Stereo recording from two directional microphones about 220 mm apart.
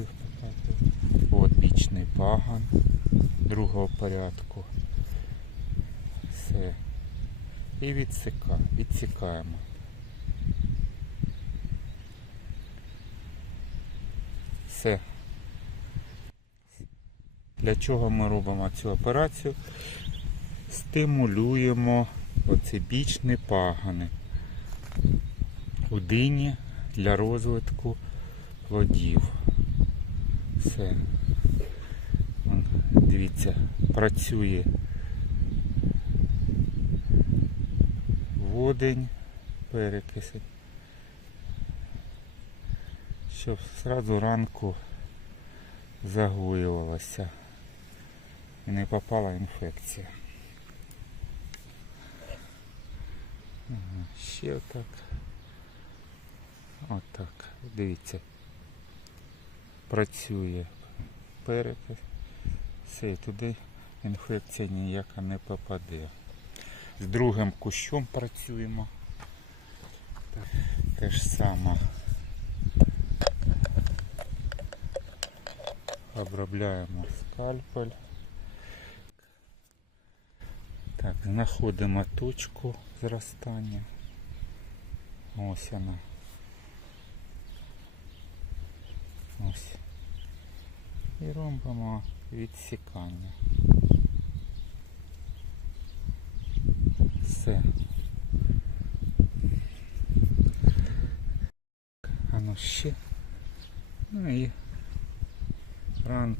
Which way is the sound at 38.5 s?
30° left (ahead or behind).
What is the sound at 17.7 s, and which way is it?
Speech, 30° left (ahead or behind).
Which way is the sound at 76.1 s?
30° left (ahead or behind).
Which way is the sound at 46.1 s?
30° left (ahead or behind).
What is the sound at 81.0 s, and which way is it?
Speech, 30° left (ahead or behind).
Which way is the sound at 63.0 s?
30° left (ahead or behind).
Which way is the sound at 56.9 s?
45° left (ahead or behind).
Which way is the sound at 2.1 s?
30° left (ahead or behind).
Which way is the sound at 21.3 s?
30° left (ahead or behind).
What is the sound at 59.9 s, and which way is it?
Speech, 35° left (ahead or behind).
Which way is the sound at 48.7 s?
30° left (ahead or behind).